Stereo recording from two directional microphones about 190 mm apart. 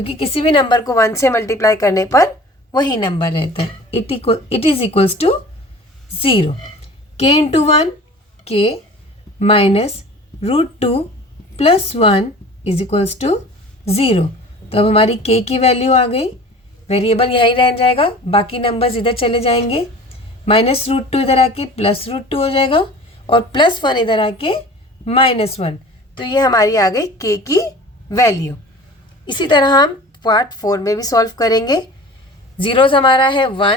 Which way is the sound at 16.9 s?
30° left (ahead or behind).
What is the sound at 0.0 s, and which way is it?
A woman's voice, 30° left (ahead or behind).